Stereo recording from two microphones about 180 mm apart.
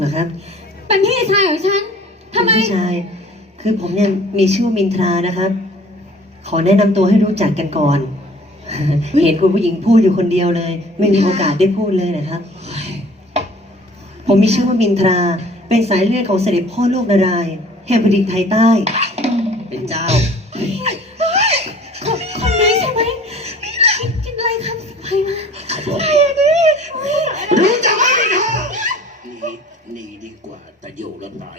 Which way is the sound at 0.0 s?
35° right (ahead or behind).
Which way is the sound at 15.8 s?
35° right (ahead or behind).